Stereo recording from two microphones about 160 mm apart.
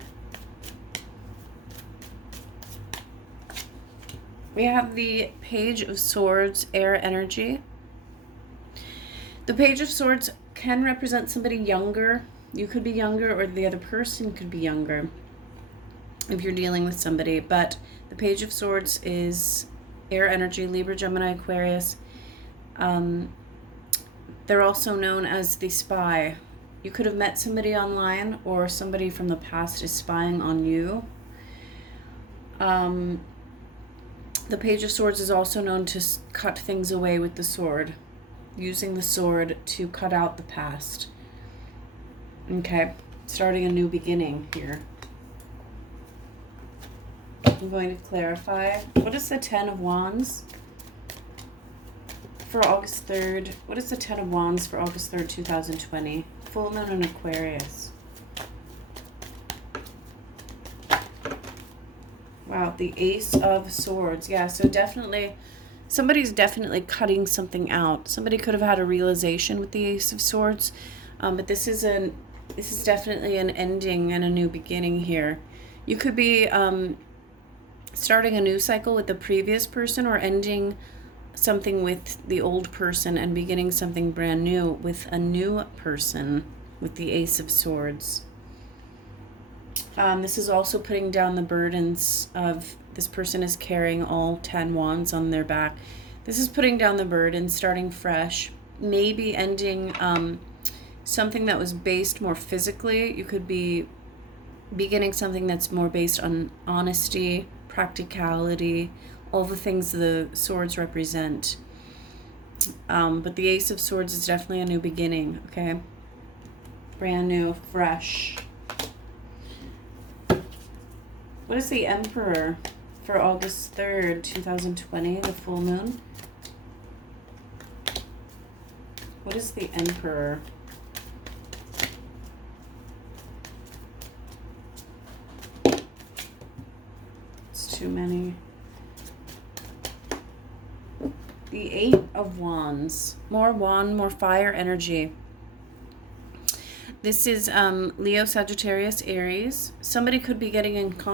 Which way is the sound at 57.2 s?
65° right (ahead or behind).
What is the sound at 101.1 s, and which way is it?
A woman's voice, 75° right (ahead or behind).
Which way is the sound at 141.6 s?
65° right (ahead or behind).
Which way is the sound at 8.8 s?
70° right (ahead or behind).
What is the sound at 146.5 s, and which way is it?
Speech, 65° right (ahead or behind).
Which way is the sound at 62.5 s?
65° right (ahead or behind).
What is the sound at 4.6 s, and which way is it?
Speech, 80° right.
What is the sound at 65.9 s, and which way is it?
A woman's voice, 60° right (ahead or behind).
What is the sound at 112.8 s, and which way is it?
Speech, 80° right.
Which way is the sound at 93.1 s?
75° right (ahead or behind).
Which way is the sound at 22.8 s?
75° right (ahead or behind).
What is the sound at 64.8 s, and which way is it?
Speech, 70° right (ahead or behind).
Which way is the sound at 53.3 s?
65° right (ahead or behind).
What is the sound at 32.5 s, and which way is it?
Speech, 80° right.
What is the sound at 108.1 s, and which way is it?
A woman's voice, 70° right (ahead or behind).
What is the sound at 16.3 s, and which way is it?
Speech, 70° right (ahead or behind).